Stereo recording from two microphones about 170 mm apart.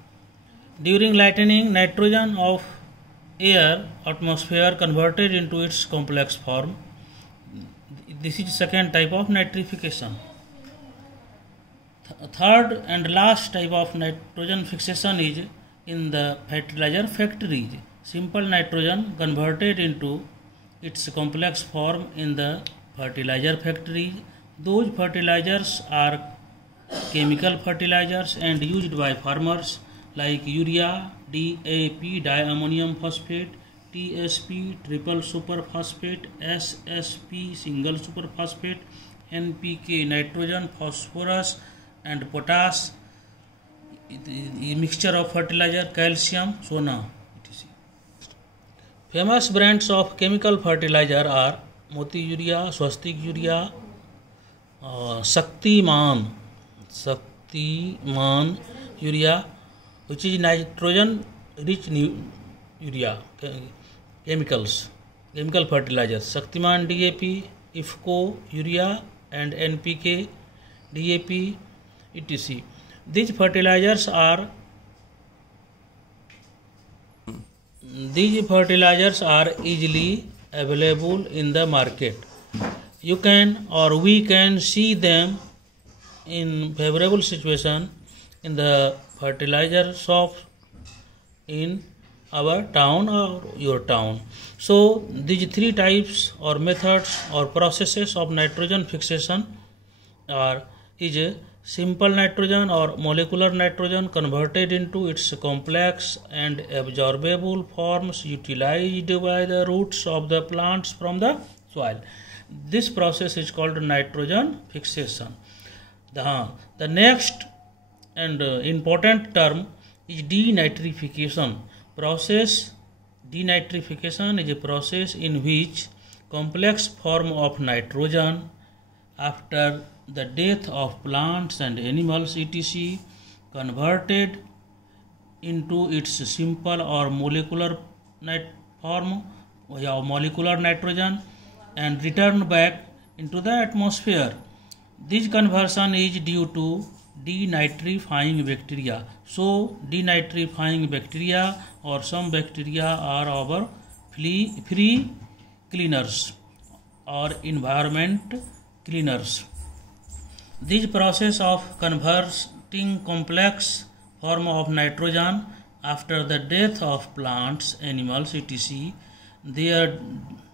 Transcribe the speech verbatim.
During lightning, nitrogen of air atmosphere converted into its complex form. This is second type of nitrification. Th third and last type of nitrogen fixation is in the fertilizer factories. Simple nitrogen converted into its complex form in the fertilizer factories. Those fertilizers are chemical fertilizers and used by farmers like urea, D A P, diammonium phosphate, T S P, triple superphosphate, S S P, single superphosphate, N P K, nitrogen, phosphorus and potash, a mixture of fertilizer, calcium, sona, et cetera. Famous brands of chemical fertilizer are Moti urea, Swastik urea, uh, Shaktiman, Shaktiman urea, which is nitrogen rich urea, chemicals, chemical fertilizers, Shaktiman D A P, I F C O urea and N P K, D A P, et cetera. These fertilizers are these fertilizers are easily available in the market. You can or we can see them in favorable situation in the fertilizer shop in our town or your town. So these three types or methods or processes of nitrogen fixation are is simple nitrogen or molecular nitrogen converted into its complex and absorbable forms utilized by the roots of the plants from the soil. This process is called nitrogen fixation. The, the next and uh, important term is denitrification. Process denitrification is a process in which complex form of nitrogen after the death of plants and animals et cetera converted into its simple or molecular nit form or molecular nitrogen and returned back into the atmosphere. This conversion is due to denitrifying bacteria. So denitrifying bacteria or some bacteria are our free, free cleaners or environment cleaners. This process of converting complex form of nitrogen after the death of plants, animals et cetera, their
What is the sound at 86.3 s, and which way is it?
Speech, 40° right (ahead or behind).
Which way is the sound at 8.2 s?
45° right (ahead or behind).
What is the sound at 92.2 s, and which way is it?
Speech, 40° right (ahead or behind).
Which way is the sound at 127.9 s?
50° right (ahead or behind).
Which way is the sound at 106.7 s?
40° right (ahead or behind).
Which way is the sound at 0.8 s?
45° right (ahead or behind).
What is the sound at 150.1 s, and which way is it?
Speech, 40° right (ahead or behind).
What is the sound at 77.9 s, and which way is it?
Speech, 40° right (ahead or behind).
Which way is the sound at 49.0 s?
45° right (ahead or behind).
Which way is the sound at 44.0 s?
55° right (ahead or behind).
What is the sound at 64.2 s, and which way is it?
Speech, 40° right (ahead or behind).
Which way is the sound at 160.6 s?
50° right (ahead or behind).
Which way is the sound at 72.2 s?
40° right (ahead or behind).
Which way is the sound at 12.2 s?
50° right (ahead or behind).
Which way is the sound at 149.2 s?
40° right (ahead or behind).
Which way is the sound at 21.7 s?
50° right (ahead or behind).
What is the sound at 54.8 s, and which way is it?
A man's voice, 45° right (ahead or behind).